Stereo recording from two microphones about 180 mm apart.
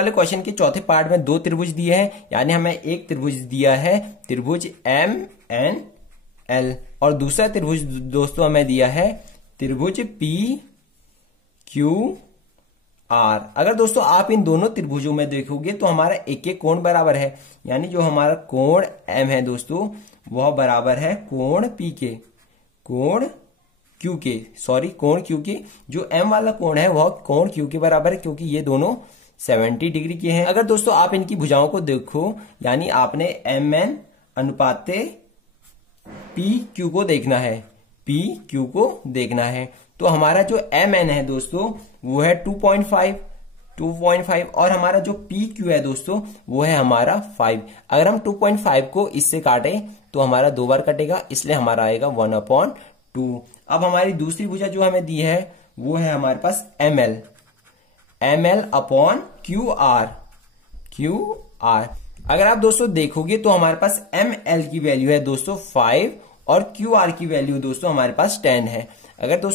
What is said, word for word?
वाले क्वेश्चन के चौथे पार्ट में दो त्रिभुज दिए हैं, यानी हमें एक त्रिभुज दिया है त्रिभुज एम एन एल और दूसरा त्रिभुज दोस्तों हमें दिया है त्रिभुज पी क्यू आर। अगर दोस्तों आप इन दोनों त्रिभुजों में देखोगे तो हमारा एक एक कोण बराबर है, यानी जो हमारा कोण एम है दोस्तों वह बराबर है कोण पी के, कोण क्यू के, सॉरी कोण क्यू के। जो एम वाला कोण है वह कोण क्यू के बराबर है, क्योंकि ये दोनों सत्तर डिग्री के हैं। अगर दोस्तों आप इनकी भुजाओं को देखो, यानी आपने एम एन अनुपाते पी क्यू को देखना है, पी क्यू को देखना है, तो हमारा जो एम एन है दोस्तों वो है two point five, two point five और हमारा जो पी क्यू है दोस्तों वो है हमारा फाइव। अगर हम टू पॉइंट फाइव को इससे काटें तो हमारा दो बार कटेगा, इसलिए हमारा आएगा वन अपॉन टू। अब हमारी दूसरी भुजा जो हमें दी है वो है हमारे पास M L, M L upon Q R, Q R. अगर आप दोस्तों देखोगे तो हमारे पास एम एल की वैल्यू है दोस्तों फाइव और क्यू आर की वैल्यू दोस्तों हमारे पास टेन है। अगर दोस्तों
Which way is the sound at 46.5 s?
40° left (ahead or behind).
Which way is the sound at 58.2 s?
40° left (ahead or behind).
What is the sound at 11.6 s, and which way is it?
Speech, 45° left (ahead or behind).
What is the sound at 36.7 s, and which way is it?
Speech, 45° left (ahead or behind).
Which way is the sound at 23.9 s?
40° left (ahead or behind).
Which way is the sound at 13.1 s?
40° left (ahead or behind).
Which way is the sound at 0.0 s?
40° left (ahead or behind).